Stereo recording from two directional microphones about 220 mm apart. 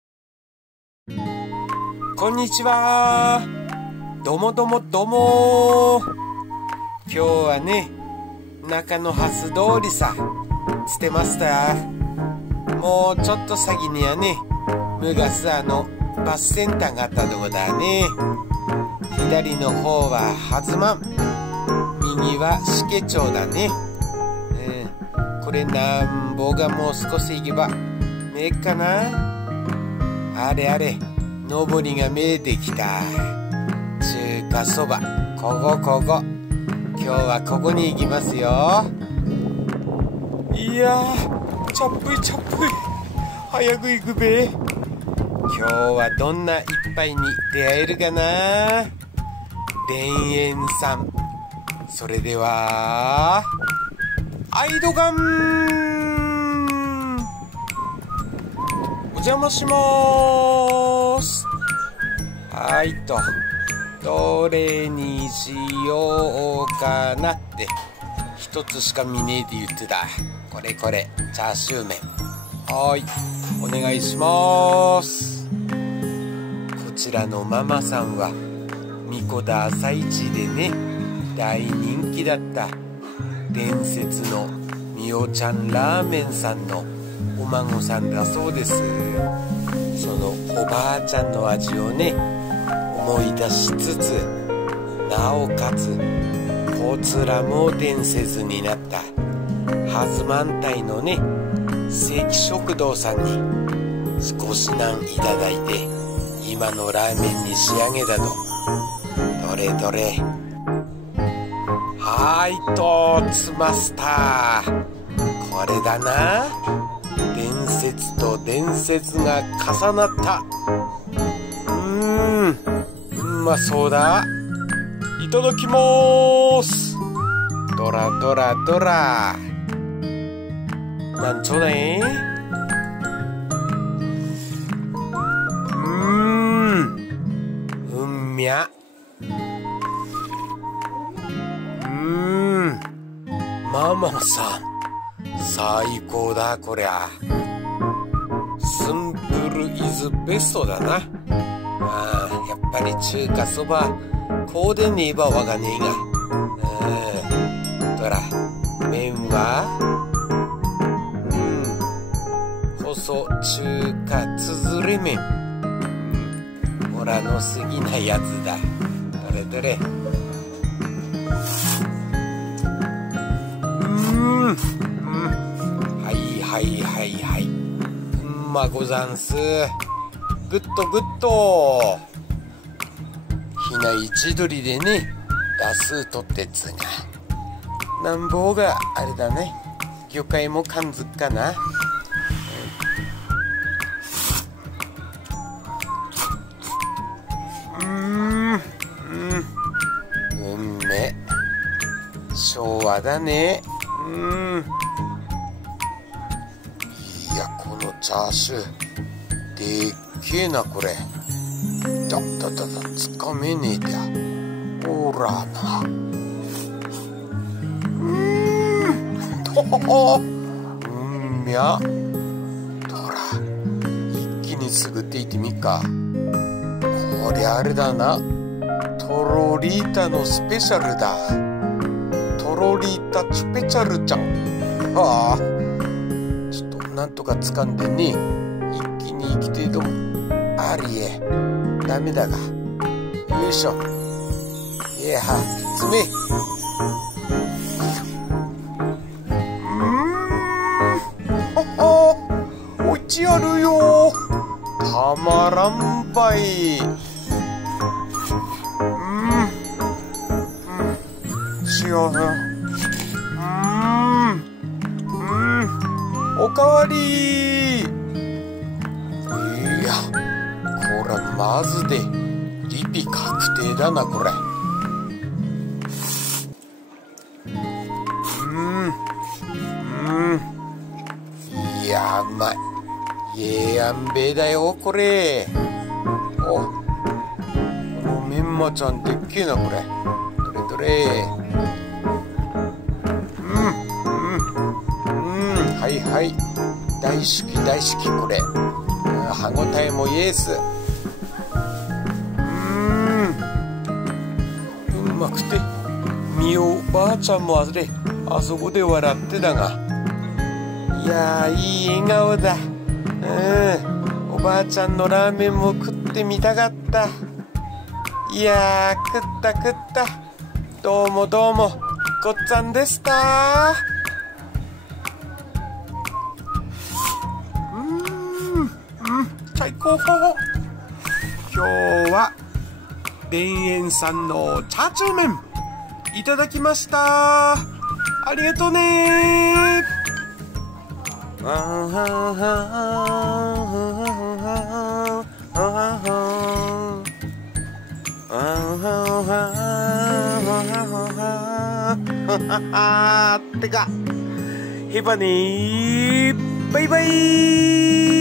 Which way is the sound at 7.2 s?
25° left (ahead or behind).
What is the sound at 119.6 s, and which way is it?
Music, 20° left (ahead or behind).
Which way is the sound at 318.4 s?
20° left (ahead or behind).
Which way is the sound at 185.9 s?
20° left (ahead or behind).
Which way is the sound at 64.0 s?
25° left (ahead or behind).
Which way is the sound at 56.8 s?
15° left (ahead or behind).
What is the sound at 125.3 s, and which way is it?
Music, 20° left (ahead or behind).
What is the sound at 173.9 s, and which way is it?
Music, 15° left (ahead or behind).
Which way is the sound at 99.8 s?
25° left (ahead or behind).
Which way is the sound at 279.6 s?
Centre (ahead or behind).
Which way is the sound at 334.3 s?
20° left (ahead or behind).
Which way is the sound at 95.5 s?
25° left (ahead or behind).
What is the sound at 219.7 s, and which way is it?
Speech, 20° left (ahead or behind).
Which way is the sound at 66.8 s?
25° left (ahead or behind).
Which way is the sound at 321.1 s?
25° left (ahead or behind).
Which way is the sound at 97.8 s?
25° left (ahead or behind).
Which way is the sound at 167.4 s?
20° left (ahead or behind).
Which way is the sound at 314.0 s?
Centre (ahead or behind).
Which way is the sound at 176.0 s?
20° left (ahead or behind).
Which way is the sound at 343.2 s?
20° left (ahead or behind).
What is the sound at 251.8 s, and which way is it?
Music, 15° left (ahead or behind).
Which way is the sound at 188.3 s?
20° left (ahead or behind).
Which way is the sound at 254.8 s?
15° left (ahead or behind).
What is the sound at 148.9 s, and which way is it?
Speech, 25° left (ahead or behind).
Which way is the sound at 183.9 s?
20° left (ahead or behind).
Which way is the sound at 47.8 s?
20° left (ahead or behind).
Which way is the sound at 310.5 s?
Centre (ahead or behind).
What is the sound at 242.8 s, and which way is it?
Music, centre (ahead or behind).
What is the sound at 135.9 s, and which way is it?
Livestock, 15° left (ahead or behind).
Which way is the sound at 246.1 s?
10° right (ahead or behind).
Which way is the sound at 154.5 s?
20° left (ahead or behind).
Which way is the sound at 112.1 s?
25° left (ahead or behind).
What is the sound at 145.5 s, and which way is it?
Speech, 20° left (ahead or behind).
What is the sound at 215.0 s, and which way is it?
Speech, 20° left (ahead or behind).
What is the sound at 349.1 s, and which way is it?
Music, 20° left (ahead or behind).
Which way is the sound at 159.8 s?
Centre (ahead or behind).